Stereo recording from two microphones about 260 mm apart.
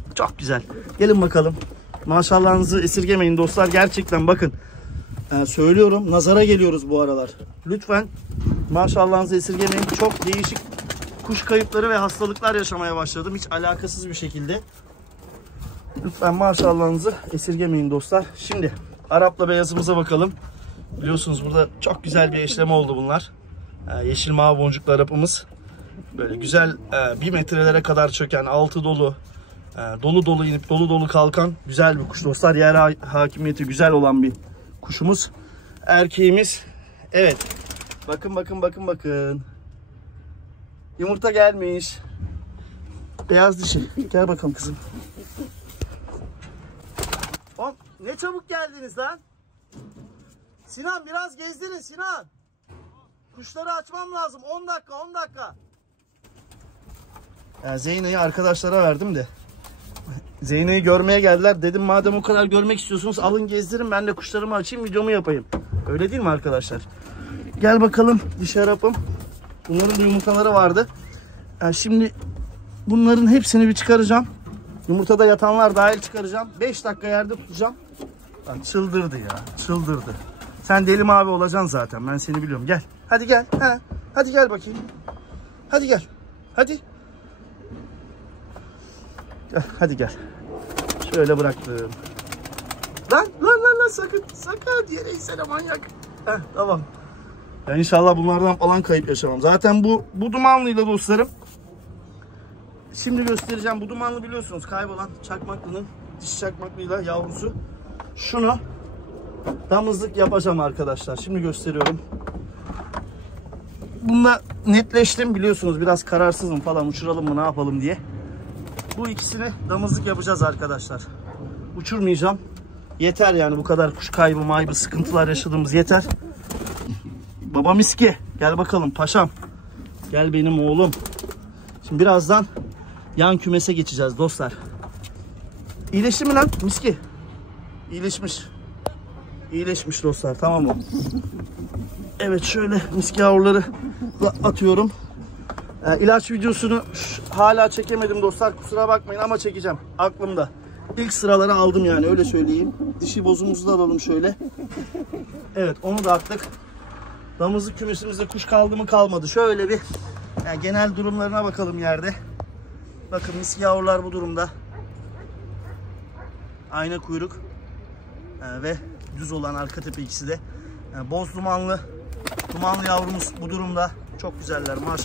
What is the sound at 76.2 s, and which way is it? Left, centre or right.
A man's voice, centre.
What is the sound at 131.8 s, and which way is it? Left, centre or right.
Speech, centre.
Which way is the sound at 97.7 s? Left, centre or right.
Centre.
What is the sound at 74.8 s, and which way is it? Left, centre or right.
A man's voice, centre.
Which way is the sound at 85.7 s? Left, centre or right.
Centre.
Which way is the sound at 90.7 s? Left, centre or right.
Centre.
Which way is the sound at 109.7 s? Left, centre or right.
Centre.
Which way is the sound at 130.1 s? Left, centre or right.
Right.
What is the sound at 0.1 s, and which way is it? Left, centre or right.
Speech, centre.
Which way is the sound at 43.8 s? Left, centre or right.
Centre.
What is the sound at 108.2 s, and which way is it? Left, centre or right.
Speech, centre.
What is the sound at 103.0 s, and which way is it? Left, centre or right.
Speech, centre.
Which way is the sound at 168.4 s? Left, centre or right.
Centre.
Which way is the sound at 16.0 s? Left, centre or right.
Centre.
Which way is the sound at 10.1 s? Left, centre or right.
Centre.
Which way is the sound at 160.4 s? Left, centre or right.
Centre.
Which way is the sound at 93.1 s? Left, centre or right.
Centre.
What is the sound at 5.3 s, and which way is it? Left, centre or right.
A man's voice, left.